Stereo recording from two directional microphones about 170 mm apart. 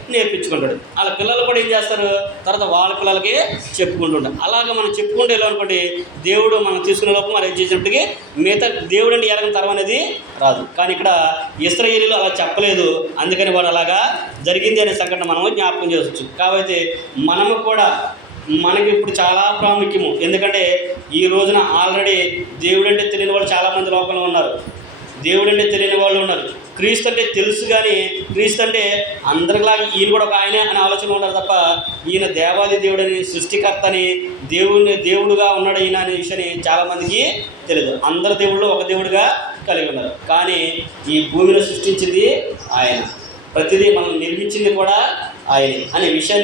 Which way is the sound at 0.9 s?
55° right (ahead or behind).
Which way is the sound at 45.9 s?
45° right (ahead or behind).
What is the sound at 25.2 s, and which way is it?
A man's voice, 50° right (ahead or behind).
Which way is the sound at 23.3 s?
55° right (ahead or behind).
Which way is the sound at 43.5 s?
50° right (ahead or behind).